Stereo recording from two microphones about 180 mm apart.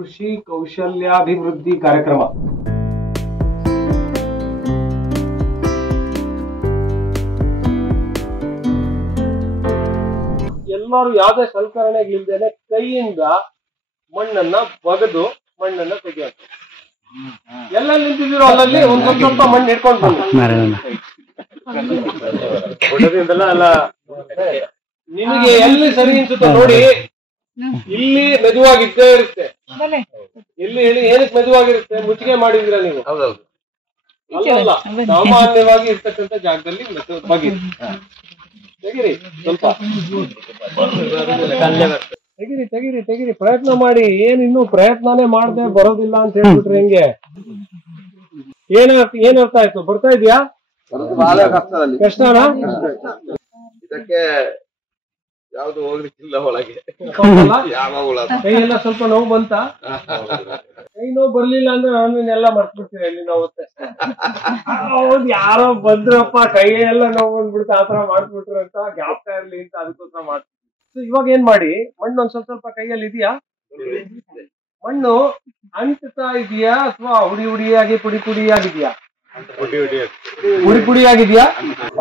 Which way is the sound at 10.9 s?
15° right (ahead or behind).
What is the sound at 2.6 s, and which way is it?
Music, centre (ahead or behind).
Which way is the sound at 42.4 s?
40° right (ahead or behind).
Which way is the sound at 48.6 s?
40° right (ahead or behind).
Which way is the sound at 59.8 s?
15° left (ahead or behind).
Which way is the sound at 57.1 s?
10° left (ahead or behind).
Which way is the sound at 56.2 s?
Centre (ahead or behind).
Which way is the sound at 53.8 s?
5° left (ahead or behind).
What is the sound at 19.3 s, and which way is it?
A man's voice, 15° right (ahead or behind).